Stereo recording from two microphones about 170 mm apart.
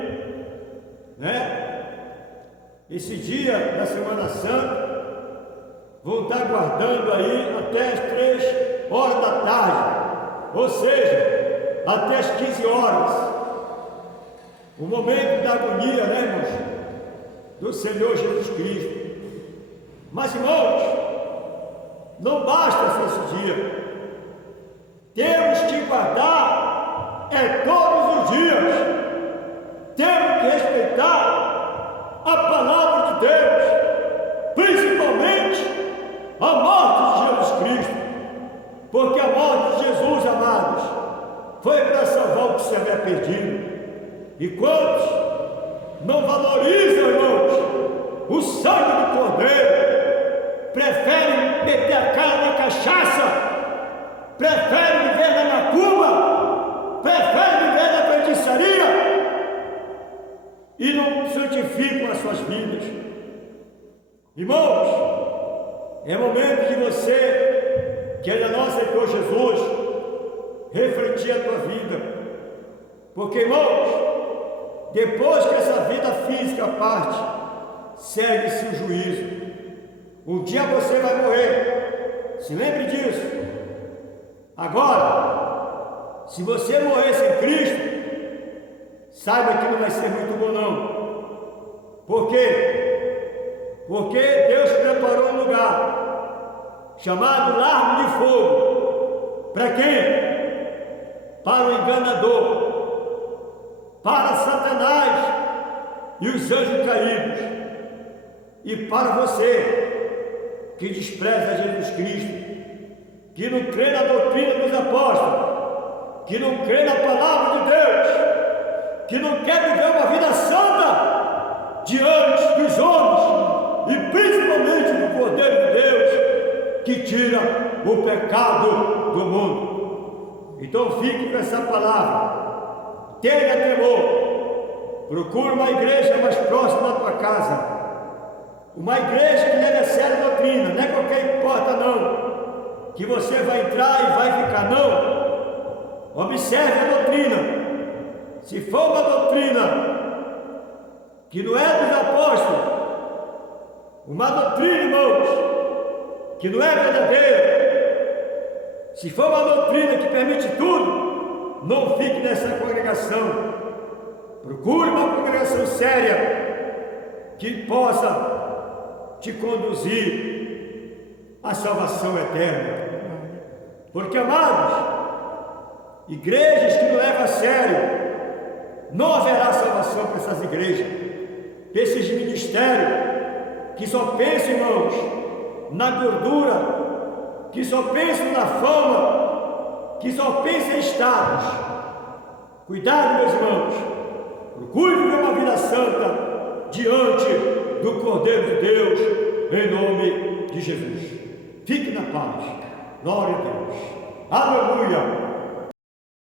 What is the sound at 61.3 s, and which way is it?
A man's voice, 30° left (ahead or behind).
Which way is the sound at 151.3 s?
30° left (ahead or behind).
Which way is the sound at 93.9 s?
30° left (ahead or behind).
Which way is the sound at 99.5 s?
25° left (ahead or behind).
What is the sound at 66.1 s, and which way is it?
A man's voice, 30° left (ahead or behind).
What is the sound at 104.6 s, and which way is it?
Speech, 30° left (ahead or behind).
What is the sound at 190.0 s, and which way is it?
Speech, 30° left (ahead or behind).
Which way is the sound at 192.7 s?
30° left (ahead or behind).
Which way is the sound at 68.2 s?
30° left (ahead or behind).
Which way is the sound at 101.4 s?
25° left (ahead or behind).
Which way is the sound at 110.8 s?
25° left (ahead or behind).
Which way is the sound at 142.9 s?
25° left (ahead or behind).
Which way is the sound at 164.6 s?
30° left (ahead or behind).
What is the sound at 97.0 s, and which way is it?
Speech, 30° left (ahead or behind).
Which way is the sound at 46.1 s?
30° left (ahead or behind).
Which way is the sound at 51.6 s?
25° left (ahead or behind).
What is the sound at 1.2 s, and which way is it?
A man's voice, 25° left (ahead or behind).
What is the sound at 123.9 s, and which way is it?
Music, 25° left (ahead or behind).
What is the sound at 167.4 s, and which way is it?
A man's voice, 30° left (ahead or behind).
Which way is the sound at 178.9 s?
30° left (ahead or behind).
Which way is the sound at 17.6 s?
30° left (ahead or behind).